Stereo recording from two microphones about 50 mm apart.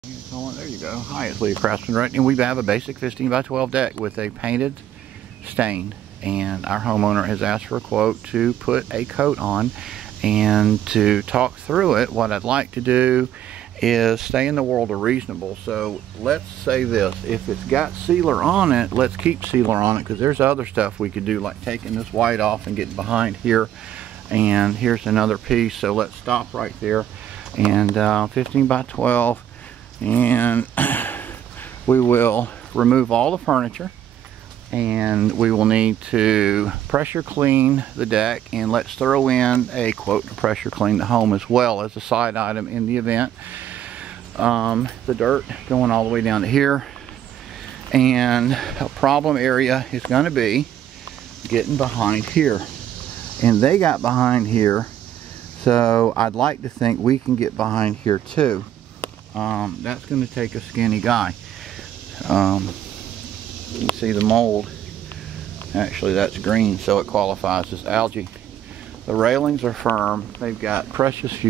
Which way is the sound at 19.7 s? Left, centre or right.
Right.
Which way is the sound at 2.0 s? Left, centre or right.
Right.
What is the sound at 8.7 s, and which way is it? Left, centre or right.
Speech, right.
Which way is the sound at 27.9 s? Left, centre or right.
Centre.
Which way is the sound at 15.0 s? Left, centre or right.
Centre.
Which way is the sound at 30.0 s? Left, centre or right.
Left.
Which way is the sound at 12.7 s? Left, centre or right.
Right.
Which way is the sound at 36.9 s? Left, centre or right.
Right.